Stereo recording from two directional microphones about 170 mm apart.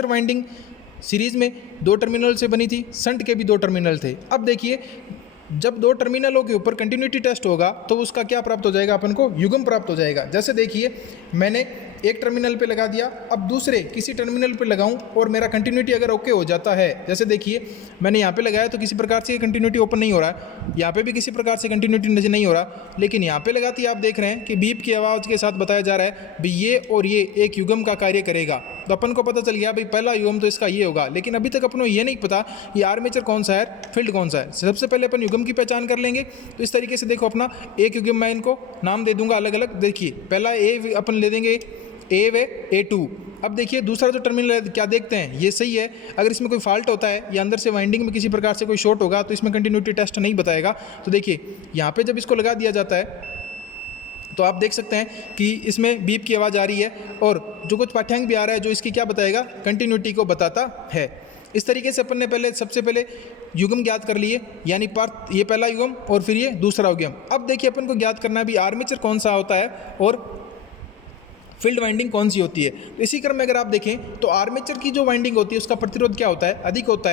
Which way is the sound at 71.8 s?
30° left (ahead or behind).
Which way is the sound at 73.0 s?
50° left (ahead or behind).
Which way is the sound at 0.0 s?
60° left (ahead or behind).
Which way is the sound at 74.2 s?
65° left (ahead or behind).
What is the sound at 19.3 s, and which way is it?
Speech, 45° left (ahead or behind).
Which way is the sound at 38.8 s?
45° left (ahead or behind).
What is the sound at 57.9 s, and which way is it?
A man's voice, 55° left (ahead or behind).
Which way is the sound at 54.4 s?
65° left (ahead or behind).